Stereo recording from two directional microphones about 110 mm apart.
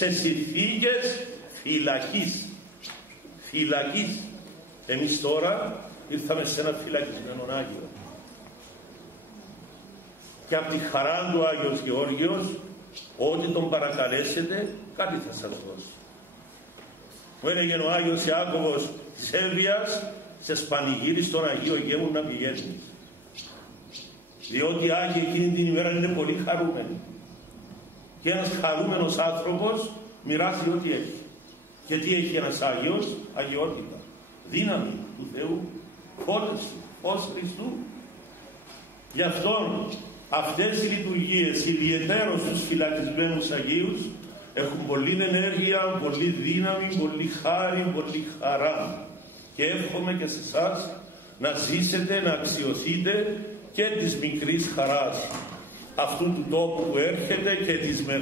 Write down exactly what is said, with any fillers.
σε συνθήκες φυλακής. Φυλακής. Εμείς τώρα ήρθαμε σε ένα φυλακισμένο Άγιο. Και από τη χαρά του Άγιος Γεώργιος, ό,τι τον παρακαλέσετε, κάτι θα σας δώσει. Μου έλεγε ο Άγιος Ιάκωβος της Εύβοιας, σε σπανηγύρι στον Αγίο Γέμου να πηγαίνεις. Διότι οι Άγιοι εκείνη την ημέρα είναι πολύ χαρούμενοι. Και ένας χαρούμενος άνθρωπος μοιράζει ό,τι έχει. Και τι έχει ένας Άγιος? Αγιότητα. Δύναμη του Θεού. Φώτιση. Φως Χριστού. Γι' αυτό αυτές οι λειτουργίες, ιδιαιτέρως στους φυλακισμένους Αγίους, έχουν πολλή ενέργεια, πολλή δύναμη, πολλή χάρη, πολλή χαρά. Και εύχομαι και σε εσάς να ζήσετε, να αξιωθείτε και της μικρής χαράς αυτού του τόπου που έρχεται και της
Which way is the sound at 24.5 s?
20° left (ahead or behind).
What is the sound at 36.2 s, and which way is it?
A man's voice, 20° left (ahead or behind).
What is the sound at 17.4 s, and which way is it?
A man's voice, 20° left (ahead or behind).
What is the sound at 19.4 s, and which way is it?
A man's voice, 20° left (ahead or behind).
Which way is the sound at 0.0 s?
20° left (ahead or behind).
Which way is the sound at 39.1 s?
25° left (ahead or behind).